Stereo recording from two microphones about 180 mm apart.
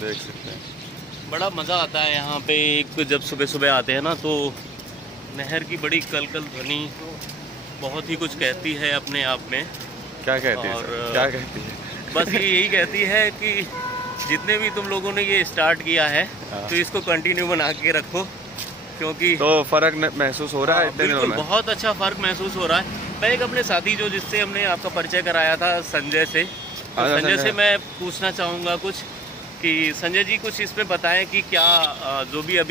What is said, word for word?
देख सकते हैं बड़ा मज़ा आता है यहाँ पे। एक जब सुबह सुबह आते हैं ना तो नहर की बड़ी कलकल ध्वनि बहुत ही कुछ कहती है अपने आप में। क्या कहती है? और क्या कहती है? बस ये यही कहती है कि जितने भी तुम लोगों ने ये स्टार्ट किया है तो इसको कंटिन्यू बना के रखो, क्योंकि तो फ़र्क महसूस हो रहा है इतने दिनों में। बहुत अच्छा फ़र्क महसूस हो रहा है। मैं एक अपने साथी जो जिससे हमने आपका परिचय कराया था संजय से, तो संजय से मैं पूछना चाहूँगा कुछ कि संजय जी कुछ इसमें बताएं कि क्या जो भी अभी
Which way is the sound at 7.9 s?
Centre (ahead or behind).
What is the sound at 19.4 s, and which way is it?
Speech, 10° right (ahead or behind).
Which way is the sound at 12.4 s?
10° left (ahead or behind).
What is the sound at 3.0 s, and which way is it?
Speech, 25° left (ahead or behind).